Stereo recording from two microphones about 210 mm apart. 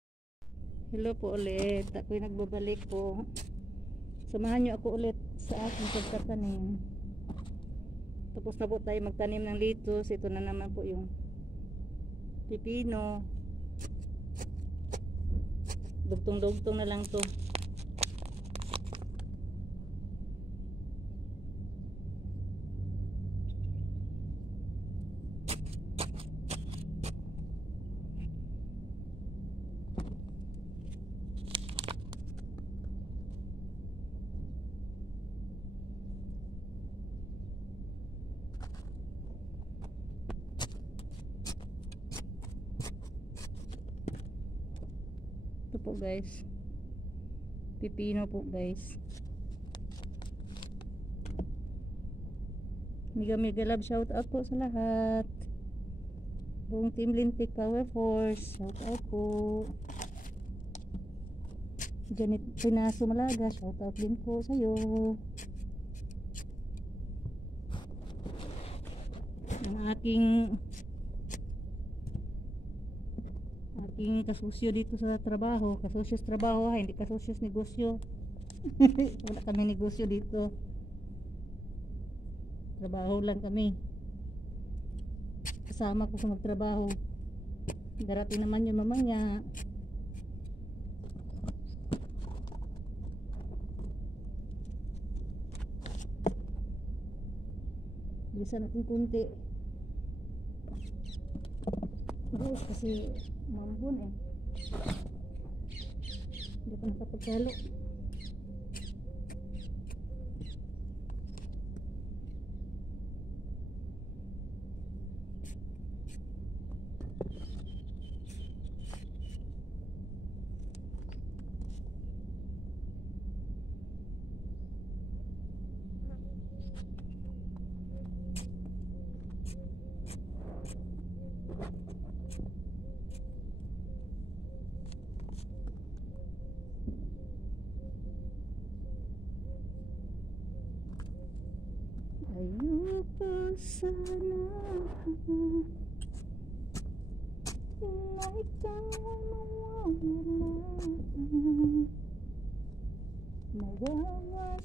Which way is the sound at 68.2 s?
25° left (ahead or behind).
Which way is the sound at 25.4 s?
30° right (ahead or behind).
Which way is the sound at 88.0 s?
20° left (ahead or behind).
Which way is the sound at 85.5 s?
40° left (ahead or behind).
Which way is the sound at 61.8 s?
40° left (ahead or behind).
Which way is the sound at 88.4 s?
25° left (ahead or behind).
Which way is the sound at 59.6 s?
35° left (ahead or behind).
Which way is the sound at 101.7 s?
25° left (ahead or behind).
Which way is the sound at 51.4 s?
35° left (ahead or behind).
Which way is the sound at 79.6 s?
15° left (ahead or behind).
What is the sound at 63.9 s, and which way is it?
Speech, 40° left (ahead or behind).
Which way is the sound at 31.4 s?
25° right (ahead or behind).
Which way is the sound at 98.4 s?
35° left (ahead or behind).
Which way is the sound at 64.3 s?
20° left (ahead or behind).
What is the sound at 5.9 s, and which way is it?
Speech, 25° left (ahead or behind).